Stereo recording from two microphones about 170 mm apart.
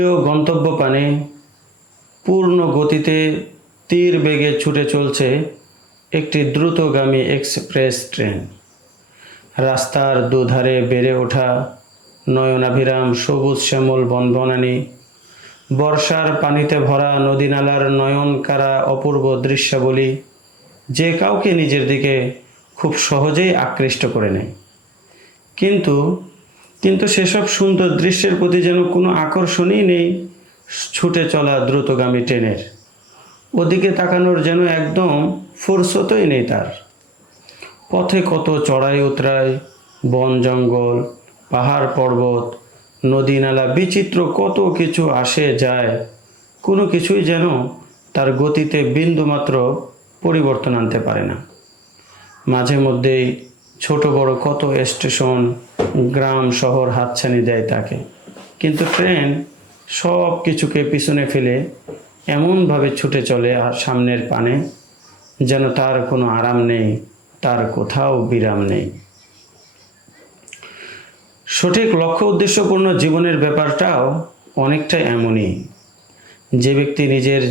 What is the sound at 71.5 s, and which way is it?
A man's voice, 55° right (ahead or behind).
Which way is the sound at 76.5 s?
55° right (ahead or behind).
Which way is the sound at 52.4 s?
60° right (ahead or behind).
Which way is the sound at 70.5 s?
55° right (ahead or behind).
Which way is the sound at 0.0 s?
55° right (ahead or behind).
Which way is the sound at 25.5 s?
55° right (ahead or behind).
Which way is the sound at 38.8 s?
55° right (ahead or behind).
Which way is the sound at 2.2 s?
55° right (ahead or behind).